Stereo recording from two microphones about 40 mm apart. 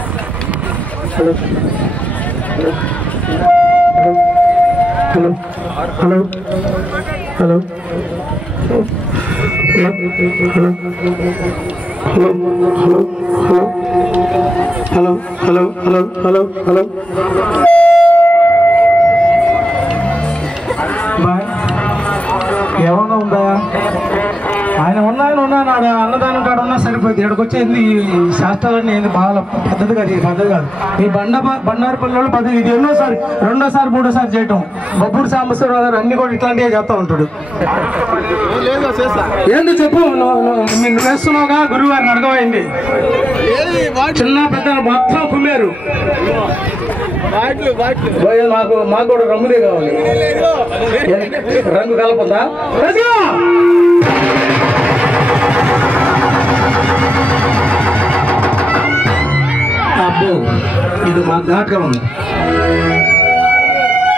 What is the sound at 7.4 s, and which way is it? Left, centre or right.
Speech, right.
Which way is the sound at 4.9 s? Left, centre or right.
Right.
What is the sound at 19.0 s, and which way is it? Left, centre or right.
Music, left.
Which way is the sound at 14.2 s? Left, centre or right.
Centre.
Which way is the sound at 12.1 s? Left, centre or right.
Right.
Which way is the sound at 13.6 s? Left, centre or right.
Centre.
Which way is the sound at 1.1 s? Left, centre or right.
Right.